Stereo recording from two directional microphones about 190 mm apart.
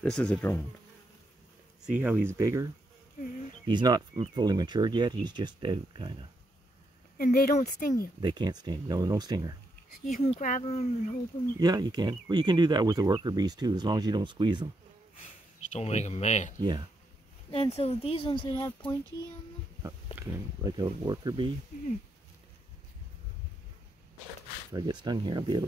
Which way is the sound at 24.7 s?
25° right (ahead or behind).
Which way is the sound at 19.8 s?
15° right (ahead or behind).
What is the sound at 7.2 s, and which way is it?
Speech, 50° left (ahead or behind).